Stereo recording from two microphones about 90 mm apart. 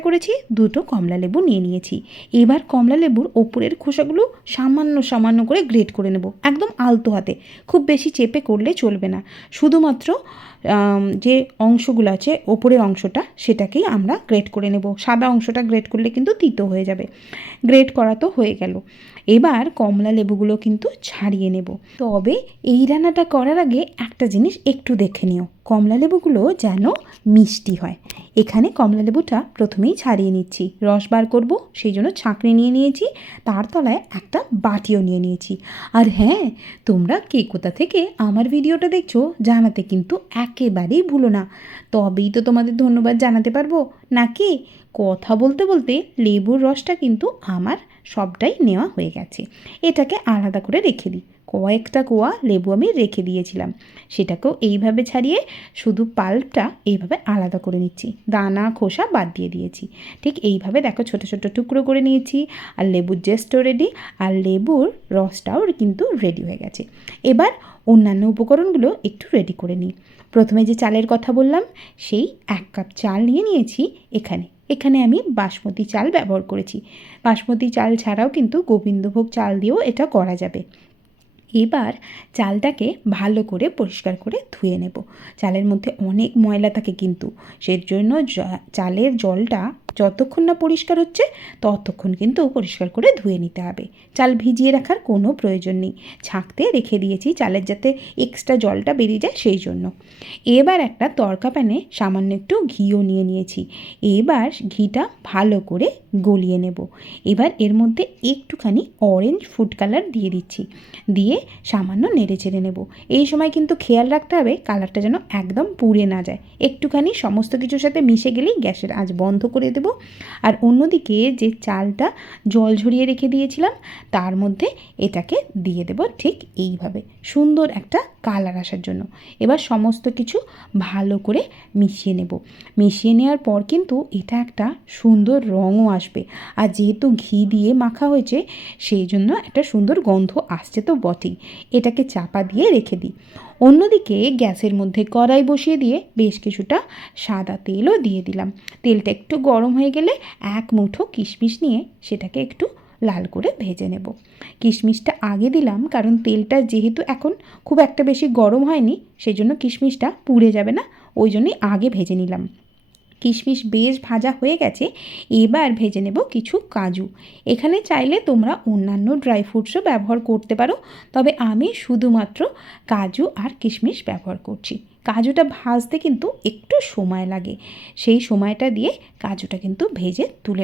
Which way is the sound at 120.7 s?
35° right (ahead or behind).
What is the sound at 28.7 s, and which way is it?
A woman's voice, 10° right (ahead or behind).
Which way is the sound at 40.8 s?
35° right (ahead or behind).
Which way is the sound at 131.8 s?
20° right (ahead or behind).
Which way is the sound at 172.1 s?
15° right (ahead or behind).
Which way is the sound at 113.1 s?
20° right (ahead or behind).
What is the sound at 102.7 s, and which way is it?
Speech, 30° right (ahead or behind).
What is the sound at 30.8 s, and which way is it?
Speech, 15° right (ahead or behind).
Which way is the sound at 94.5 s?
35° right (ahead or behind).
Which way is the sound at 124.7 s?
20° right (ahead or behind).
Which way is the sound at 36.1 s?
45° right (ahead or behind).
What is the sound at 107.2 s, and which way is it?
A woman's voice, 20° right (ahead or behind).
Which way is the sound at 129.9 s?
30° right (ahead or behind).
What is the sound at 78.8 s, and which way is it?
A woman's voice, 25° right (ahead or behind).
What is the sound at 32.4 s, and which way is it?
A woman's voice, 20° right (ahead or behind).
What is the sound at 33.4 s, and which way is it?
A woman's voice, 40° right (ahead or behind).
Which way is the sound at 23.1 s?
15° right (ahead or behind).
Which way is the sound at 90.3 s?
30° right (ahead or behind).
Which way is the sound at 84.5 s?
35° right (ahead or behind).